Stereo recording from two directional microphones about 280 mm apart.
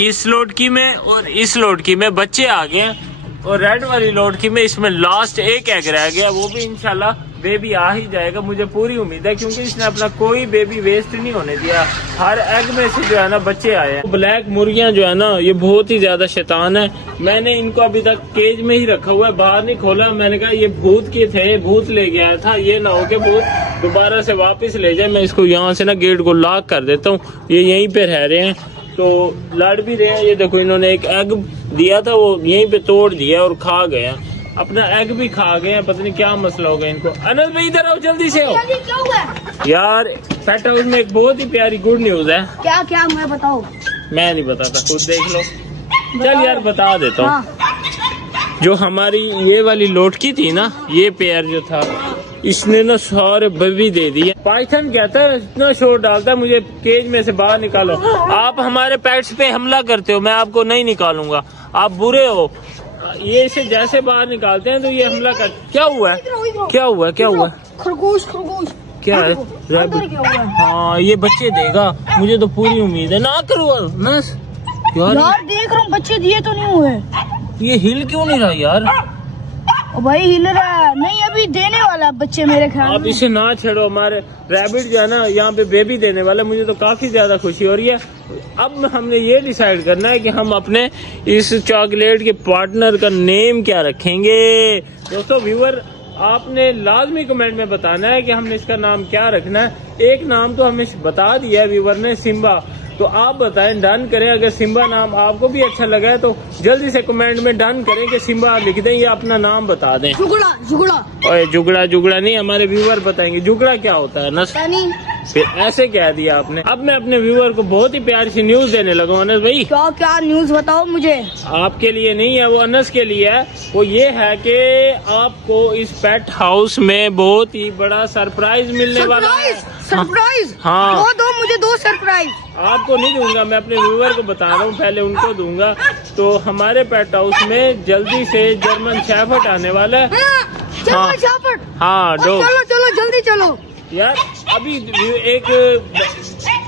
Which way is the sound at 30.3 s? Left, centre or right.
Centre.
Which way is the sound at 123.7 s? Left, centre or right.
Left.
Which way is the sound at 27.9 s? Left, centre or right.
Left.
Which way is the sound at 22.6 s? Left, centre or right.
Left.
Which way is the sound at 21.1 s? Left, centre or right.
Centre.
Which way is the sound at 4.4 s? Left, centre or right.
Centre.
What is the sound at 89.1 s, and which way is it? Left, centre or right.
A man's voice, centre.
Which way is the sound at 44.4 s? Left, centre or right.
Left.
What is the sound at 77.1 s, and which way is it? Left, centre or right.
Speech, centre.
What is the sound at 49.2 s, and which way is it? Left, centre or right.
A man's voice, centre.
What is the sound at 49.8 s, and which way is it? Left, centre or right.
A man's voice, centre.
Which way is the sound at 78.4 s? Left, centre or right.
Centre.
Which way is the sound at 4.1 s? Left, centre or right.
Centre.